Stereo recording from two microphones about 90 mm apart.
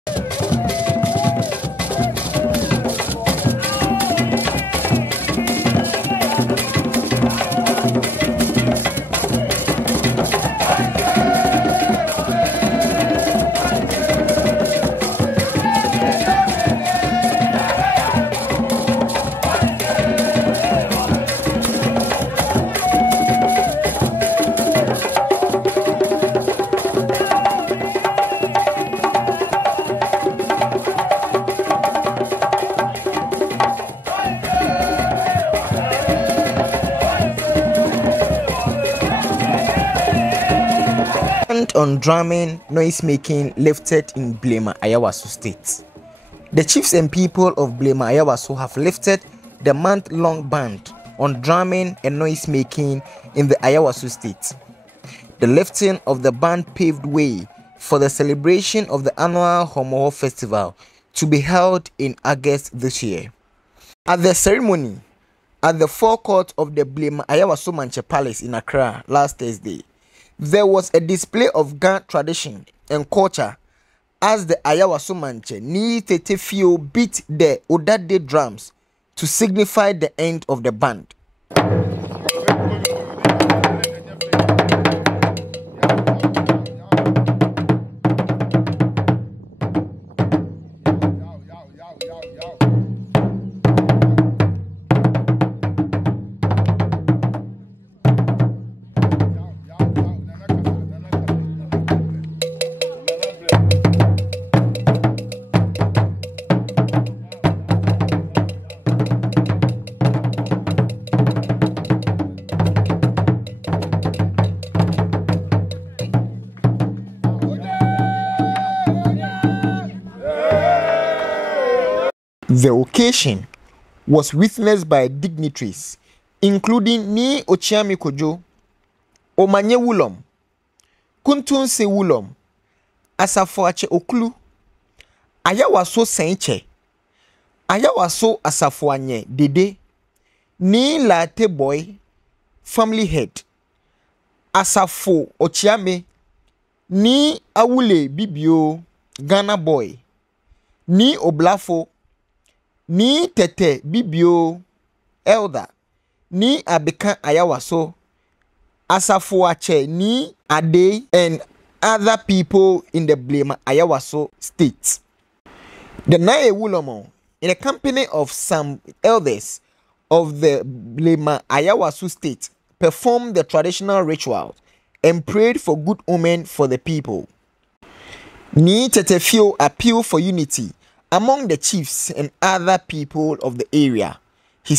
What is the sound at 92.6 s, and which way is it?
Music, 15° left (ahead or behind).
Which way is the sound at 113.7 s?
15° right (ahead or behind).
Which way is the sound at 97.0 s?
5° left (ahead or behind).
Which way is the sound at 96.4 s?
15° right (ahead or behind).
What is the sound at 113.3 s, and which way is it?
Music, 10° left (ahead or behind).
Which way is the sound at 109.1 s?
15° left (ahead or behind).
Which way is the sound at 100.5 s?
15° right (ahead or behind).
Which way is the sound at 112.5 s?
15° right (ahead or behind).